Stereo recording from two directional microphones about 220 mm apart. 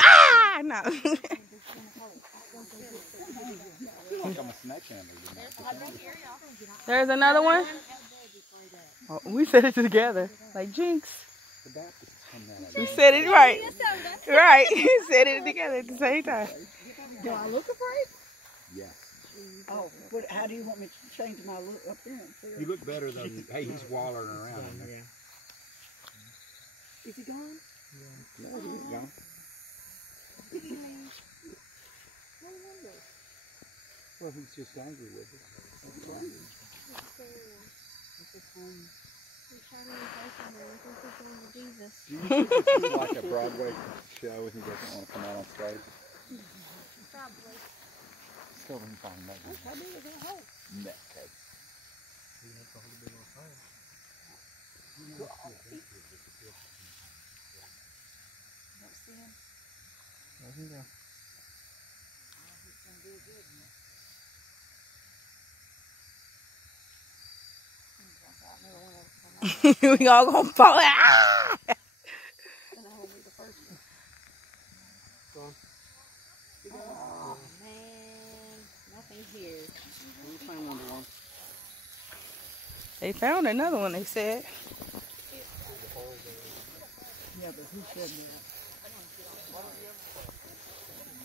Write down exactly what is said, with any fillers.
Ah, no. There's another one. Oh, we said it together, like Jinx. We said it right. Right. We said it together at the same time. Do I look afraid? Yes. Oh, but how do you want me to change my look appearance? You look better though. Hey, he's wallering around in there. Is he gone? Yeah. No, he's gone. Did he leave? No wonder. Well, he's just angry with it. That's right. It's his home. He's trying to replace him there. He thinks he's going to Jesus. Do you think this is like a Broadway show and he doesn't want to come out on stage? Probably. Still didn't find nothing. How big is that hole? Net case. He has to hold a big old fire. Don't see him. Let him go. Oh, he's going to do good, man. We all gonna fall out. And I will be the first one. Go on. Oh man, nothing here. We found one. They found another one. They said. Yeah, but who said that?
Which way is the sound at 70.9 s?
10° right (ahead or behind).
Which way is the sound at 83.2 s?
10° right (ahead or behind).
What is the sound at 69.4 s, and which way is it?
Speech, centre (ahead or behind).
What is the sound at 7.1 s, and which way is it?
Speech, 20° right (ahead or behind).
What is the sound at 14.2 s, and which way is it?
Speech, 5° right (ahead or behind).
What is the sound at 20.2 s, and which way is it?
Speech, 40° left (ahead or behind).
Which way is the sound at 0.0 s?
Centre (ahead or behind).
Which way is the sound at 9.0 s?
10° right (ahead or behind).